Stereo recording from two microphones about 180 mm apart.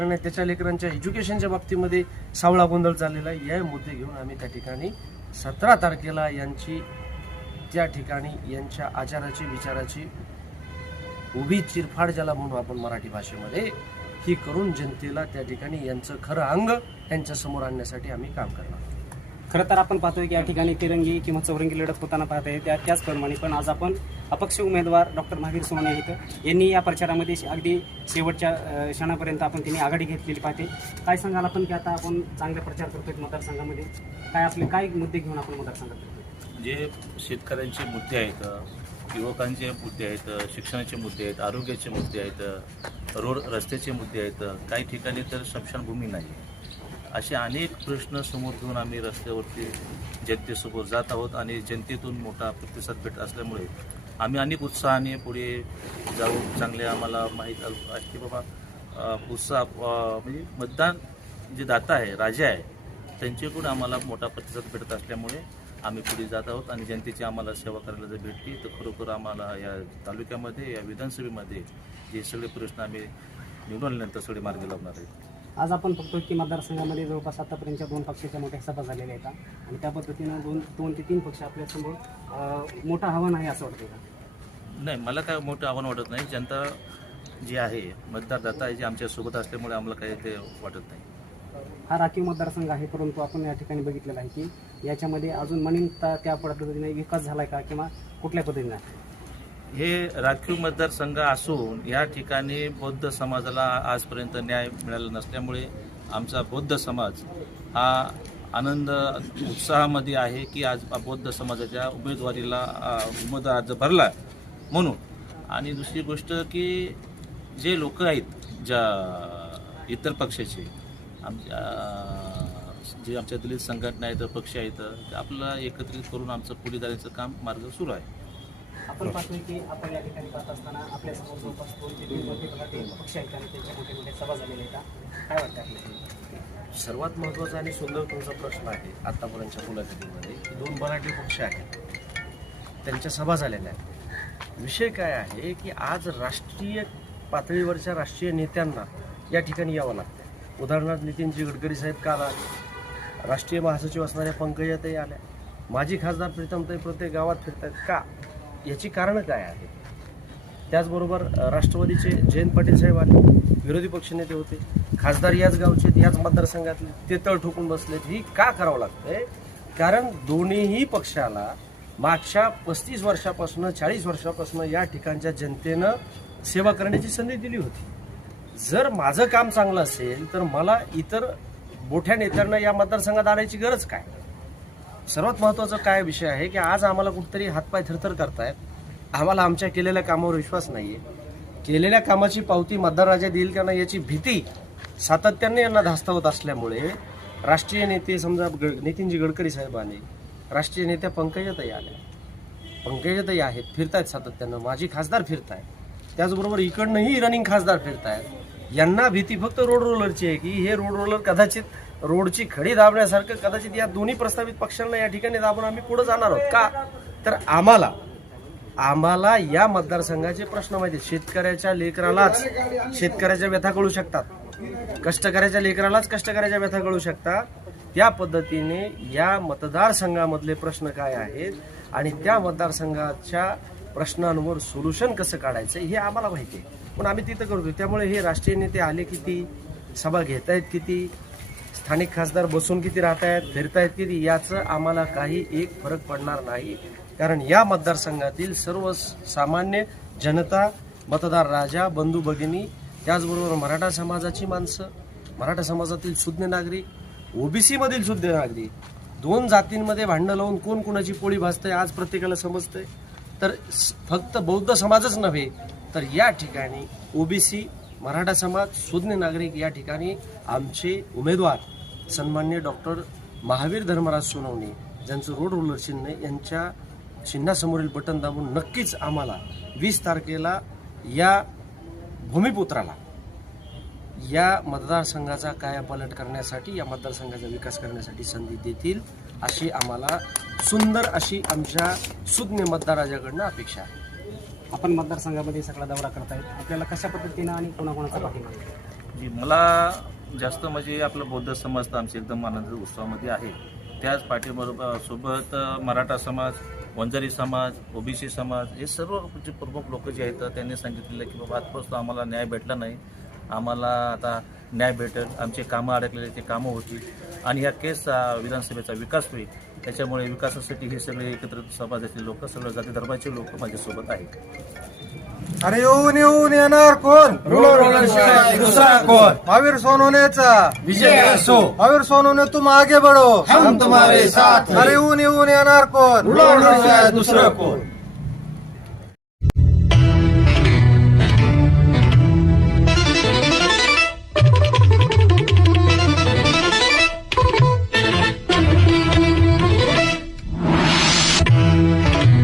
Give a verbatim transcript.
आणि त्याच्या लेकरांच्या एज्युकेशनच्या बाबतीमध्ये सावळा गोंधळ चाललेला आहे। या मुद्दे घेऊन आम्ही त्या ठिकाणी सतरा तारखेला यांची त्या ठिकाणी यांच्या आचाराची विचाराची उभी चिरफाड ज्याला म्हणून आपण मराठी भाषेमध्ये ही करून जनतेला त्या ठिकाणी यांचं खरं अंग यांच्या समोर आणण्यासाठी आम्ही काम करणार। खरं तर आपण पाहतोय की या ठिकाणी तिरंगी किंवा चौरंगी लढत होताना पाहत आहे त्या त्याचप्रमाणे पण आज आपण अपक्ष उमेदवार डॉक्टर महावीर सोनवणे इथं यांनी या प्रचारामध्ये अगदी शेवटच्या क्षणापर्यंत आपण त्यांनी आघाडी घेतलेली पाहते। काय सांगाल आपण की आता आपण चांगला प्रचार करतोय मतदारसंघामध्ये, काय आपले काय मुद्दे घेऊन आपण मतदारसंघात करतोय? जे शेतकऱ्यांचे मुद्दे आहेत, युवकांचे मुद्दे आहेत, शिक्षणाचे मुद्दे आहेत, आरोग्याचे मुद्दे आहेत, रोड रस्त्याचे मुद्दे आहेत, काही ठिकाणी तर स्मशानभूमी नाही, असे अनेक प्रश्न समोर घेऊन आम्ही रस्त्यावरती जनतेसमोर जात आहोत आणि जनतेतून मोठा प्रतिसाद भेटत असल्यामुळे आम्ही अनेक उत्साहाने पुढे जाऊ। चांगले आम्हाला माहीत आहे की बाबा उत्साह म्हणजे मतदान जे दाता आहे, राजा आहे, त्यांच्याकडून आम्हाला मोठा प्रतिसाद भेटत असल्यामुळे आम्ही पुढे जात आहोत आणि जनतेची आम्हाला सेवा करायला जर भेटली तर खरोखर आम्हाला या तालुक्यामध्ये या विधानसभेमध्ये जे सगळे प्रश्न आम्ही निवडून आल्यानंतर सगळे मार्गी लावणार आहेत। आज आपण बघतो की मतदारसंघामध्ये जवळपास आतापर्यंतच्या दोन पक्षाच्या मोठ्या सभा झालेल्या आहेत आणि त्या पद्धतीनं दोन दोन ते तीन पक्ष आपल्यासमोर मोठं आव्हान आहे असं वाटतं का? नाही, मला काय मोठं आव्हान वाटत नाही। जनता जी आहे, मतदारदाता आहे, जे आमच्यासोबत असल्यामुळे आम्हाला काही ते वाटत नाही। हा राखीव मतदारसंघ आहे, परंतु आपण या ठिकाणी बघितलेलं आहे की याच्यामध्ये अजून मनिमता त्या पद्धतीने विकास झाला का किंवा कुठल्या पद्धतीने? हे राखीव मतदारसंघ असून या ठिकाणी बौद्ध समाजाला आजपर्यंत न्याय मिळाला नसल्यामुळे आमचा बौद्ध समाज हा आनंद उत्साहामध्ये आहे की आज बौद्ध समाजाच्या उमेदवारीला उमेदवार अर्ज भरला म्हणून। आणि दुसरी गोष्ट की जे लोक आहेत ज्या इतर पक्षाचे, आमच्या जे आमच्या दलित संघटना आहेत, पक्ष आहेत, आपल्याला एकत्रित करून आमचं पुढे जाण्याचं काम मार्ग सुरू आहे। आपण पाहतोय की आपण या ठिकाणी पाहत असताना आपल्यासमोर जवळपास दोन ते तीन पक्ष आहेत आणि त्यांच्या मोठ्या मोठ्या सभा झालेल्या आहेत, काय वाटतं आपल्याला? सर्वात महत्त्वाचा आणि सुंदर तुमचा प्रश्न आहे आतापर्यंतच्या मुलाखतीमध्ये की दोन मराठी पक्ष आहेत, त्यांच्या सभा झालेल्या आहेत। विषय काय आहे की आज राष्ट्रीय पातळीवरच्या राष्ट्रीय नेत्यांना या ठिकाणी यावं लागतं। उदाहरणार्थ नितीनजी गडकरी साहेब काल आले, राष्ट्रीय महासचिव असणाऱ्या पंकजाताई आल्या, माजी खासदार प्रीतमताई प्रत्येक गावात फिरतात का? याची कारणं काय आहेत? त्याचबरोबर राष्ट्रवादीचे जयंत पाटील साहेब आले, विरोधी पक्षनेते होते, खासदार याच गावचे, याच मतदारसंघातले, ते तळ ठोकून बसलेत। ही का करावं लागतंय? कारण दोन्हीही पक्षाला मागच्या पस्तीस वर्षापासून चाळीस वर्षापासून या ठिकाणच्या जनतेनं सेवा करण्याची संधी दिली होती। जर माझं काम चांगलं असेल तर मला इतर मोठ्या नेत्यांना या मतदारसंघात आणायची गरज काय? सर्वात महत्त्वाचा काय विषय आहे की आज आम्हाला कुठेतरी हातपाय थरथर करतायत. आम्हाला आमच्या केलेल्या कामावर विश्वास नाही आहे. केलेल्या कामाची पावती मतदार राजा देईल का नाही याची भीती सातत्याने यांना धास्तावत असल्यामुळे राष्ट्रीय नेते समजा नितीनजी गडकरी साहेबांनी, राष्ट्रीय नेत्या पंकजाताई आल्या, पंकजाताई आहेत, फिरतायत सातत्यानं, माजी खासदार फिरतायत, त्याचबरोबर इकडनंही रनिंग खासदार फिरतायत. यांना भीती फक्त रोड रोलरची आहे की हे रोड रोलर कदाचित रोडची खडी दाबण्यासारखं कदाचित या दोन्ही प्रस्तावित पक्षांना या ठिकाणी दाबून आम्ही पुढे जाणार आहोत का. तर आम्हाला आम्हाला या मतदारसंघाचे प्रश्न माहिती. शेतकऱ्याच्या लेकरालाच शेतकऱ्याच्या व्यथा कळू शकतात, कष्टकऱ्याच्या लेकरालाच कष्टकऱ्याच्या व्यथा कळू शकतात. त्या पद्धतीने या मतदारसंघामधले प्रश्न काय आहेत आणि त्या मतदारसंघाच्या प्रश्नांवर सोल्युशन कसं काढायचं हे आम्हाला माहिती आहे, पण आम्ही तिथं करतो. त्यामुळे हे राष्ट्रीय नेते आले किती, सभा घेत आहेत किती, स्थानिक खासदार बसून किती राहत आहेत, फिरतायत किती, याचं आम्हाला काही एक फरक पडणार नाही. कारण या मतदारसंघातील सर्व सामान्य जनता, मतदार राजा, बंधू भगिनी, त्याचबरोबर मराठा समाजाची माणसं, मराठा समाजातील सुज्ञ नागरिक, ओबीसी मधील सुज्ञ नागरिक, दोन जातींमध्ये भांडण लावून कोण कोणाची पोळी भाजतंय आज प्रत्येकाला समजतंय. तर फक्त बौद्ध समाजच नव्हे तर या ठिकाणी ओबीसी, मराठा समाज, सुज्ञ नागरिक या ठिकाणी आमचे उमेदवार सन्मान्य डॉक्टर महावीर धर्मराज सोनवणे ज्यांचं रोड रोलर चिन्ह, यांच्या चिन्हासमोरील बटन दाबून नक्कीच आम्हाला वीस तारखेला या भूमिपुत्राला या मतदारसंघाचा कायापालट करण्यासाठी, या मतदारसंघाचा विकास करण्यासाठी संधी देतील अशी आम्हाला सुंदर अशी आमच्या सुज्ञ मतदाराजाकडनं अपेक्षा आहे. आपण मतदारसंघामध्ये सगळा दौरा करतायत, आपल्याला कशा पद्धतीनं आणि कोणाकोणाचा पाठिंबा? मला जास्त म्हणजे आपलं बौद्ध समाज तर आमच्या एकदम आनंद उत्सवामध्ये आहे. त्याच पाठीबरोबर सोबत मराठा समाज, वंजारी समाज, ओबीसी समाज हे सर्व जे प्रमुख लोक जे आहेत त्यांनी सांगितलेलं की बाबा आजपासून आम्हाला न्याय भेटला नाही, आम्हाला आता न्याय भेटेल, आमचे कामं अडकलेले ते कामं होतील आणि ह्या केसचा विधानसभेचा विकास होईल. त्याच्यामुळे विकासासाठी हे सगळे एकत्रित समाजातील लोक, सगळं जाती धर्माचे लोक माझ्यासोबत आहेत. अरे येऊन येऊन येणार कोण, दुसरा कोण, महावीर सोनवणेचा विजय असो. महावीर सोनवणे तुम आगे बढ़ो, हम तुम्हारे साथ. अरे येऊन येऊन येणार कोण, दुसरा कोण.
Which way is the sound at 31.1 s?
15° right (ahead or behind).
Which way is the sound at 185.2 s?
5° right (ahead or behind).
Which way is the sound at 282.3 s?
5° right (ahead or behind).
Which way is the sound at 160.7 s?
10° right (ahead or behind).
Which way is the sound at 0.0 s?
5° right (ahead or behind).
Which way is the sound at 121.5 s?
Centre (ahead or behind).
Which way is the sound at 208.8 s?
15° right (ahead or behind).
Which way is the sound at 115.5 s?
5° left (ahead or behind).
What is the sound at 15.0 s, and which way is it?
Speech, 5° right (ahead or behind).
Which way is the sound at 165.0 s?
5° right (ahead or behind).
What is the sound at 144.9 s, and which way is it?
A man's voice, 5° right (ahead or behind).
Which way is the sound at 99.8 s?
10° left (ahead or behind).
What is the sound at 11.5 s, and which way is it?
Speech, 10° right (ahead or behind).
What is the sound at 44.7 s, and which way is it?
Speech, 10° left (ahead or behind).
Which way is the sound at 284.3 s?
10° right (ahead or behind).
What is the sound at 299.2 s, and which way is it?
Speech, 15° left (ahead or behind).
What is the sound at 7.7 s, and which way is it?
Speech, 5° right (ahead or behind).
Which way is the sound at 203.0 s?
15° right (ahead or behind).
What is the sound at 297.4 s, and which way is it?
A man's voice, 15° right (ahead or behind).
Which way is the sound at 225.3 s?
10° right (ahead or behind).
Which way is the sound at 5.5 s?
10° right (ahead or behind).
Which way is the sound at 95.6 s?
20° right (ahead or behind).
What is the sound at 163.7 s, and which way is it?
Speech, 5° right (ahead or behind).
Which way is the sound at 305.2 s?
Centre (ahead or behind).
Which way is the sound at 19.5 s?
25° right (ahead or behind).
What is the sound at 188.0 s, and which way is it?
Speech, 5° right (ahead or behind).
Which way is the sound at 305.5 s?
Centre (ahead or behind).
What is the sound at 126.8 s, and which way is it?
Speech, 5° left (ahead or behind).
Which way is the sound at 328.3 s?
25° right (ahead or behind).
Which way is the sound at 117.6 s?
Centre (ahead or behind).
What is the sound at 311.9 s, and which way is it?
Speech, 10° left (ahead or behind).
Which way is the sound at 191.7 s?
35° right (ahead or behind).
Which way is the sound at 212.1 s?
5° right (ahead or behind).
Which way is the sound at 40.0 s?
Centre (ahead or behind).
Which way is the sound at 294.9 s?
15° right (ahead or behind).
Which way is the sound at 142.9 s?
15° right (ahead or behind).